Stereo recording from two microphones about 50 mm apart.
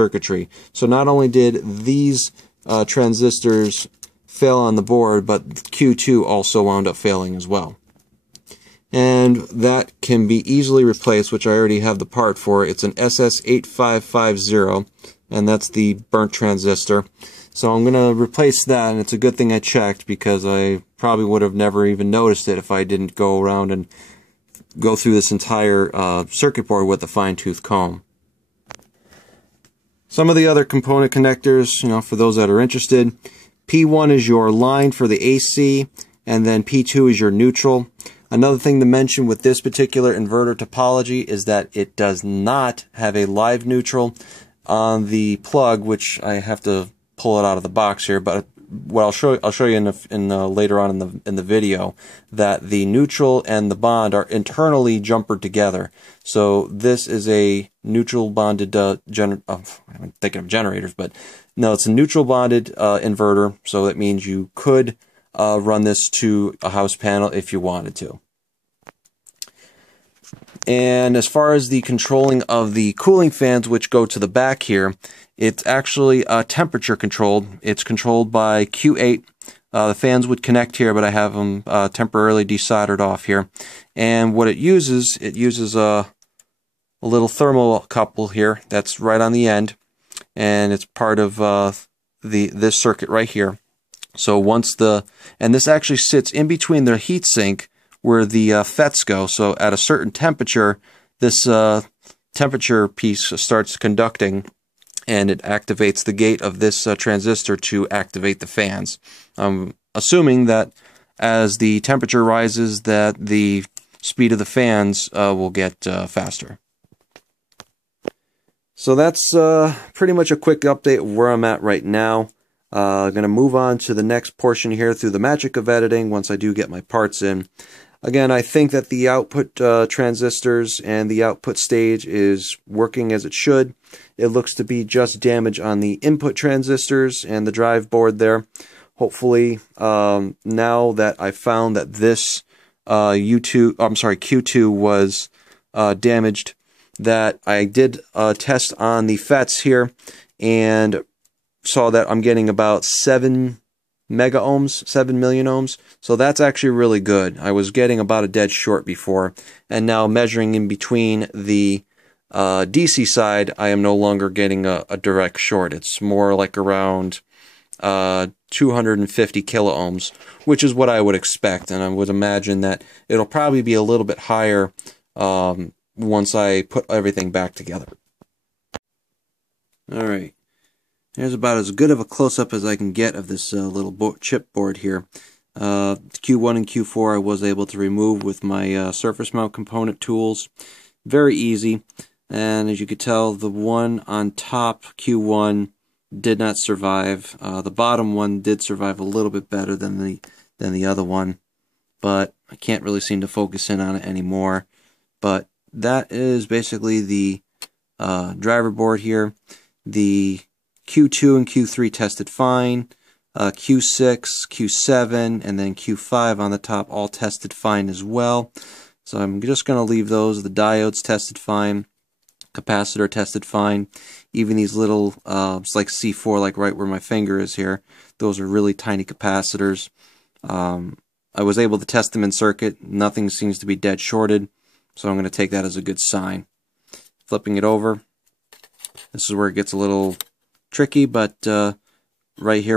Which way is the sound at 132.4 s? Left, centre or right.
Centre.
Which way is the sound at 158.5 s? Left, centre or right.
Left.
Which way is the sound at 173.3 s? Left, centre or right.
Centre.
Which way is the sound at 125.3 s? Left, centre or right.
Right.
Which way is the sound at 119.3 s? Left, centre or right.
Right.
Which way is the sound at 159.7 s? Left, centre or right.
Centre.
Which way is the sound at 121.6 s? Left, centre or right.
Right.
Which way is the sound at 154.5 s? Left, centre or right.
Centre.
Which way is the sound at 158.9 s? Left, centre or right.
Left.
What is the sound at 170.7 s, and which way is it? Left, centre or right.
Speech, centre.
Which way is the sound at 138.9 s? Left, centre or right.
Right.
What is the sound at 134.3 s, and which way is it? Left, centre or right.
Speech, right.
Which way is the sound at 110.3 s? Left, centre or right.
Centre.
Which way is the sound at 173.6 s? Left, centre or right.
Centre.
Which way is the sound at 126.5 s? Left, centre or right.
Centre.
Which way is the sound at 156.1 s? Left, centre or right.
Centre.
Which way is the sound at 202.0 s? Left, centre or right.
Left.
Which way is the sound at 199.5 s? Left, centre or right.
Left.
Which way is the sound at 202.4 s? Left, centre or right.
Centre.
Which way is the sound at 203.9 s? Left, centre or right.
Centre.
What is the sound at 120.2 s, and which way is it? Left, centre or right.
Speech, centre.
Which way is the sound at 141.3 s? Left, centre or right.
Centre.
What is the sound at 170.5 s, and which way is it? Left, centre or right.
Speech, centre.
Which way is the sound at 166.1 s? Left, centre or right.
Centre.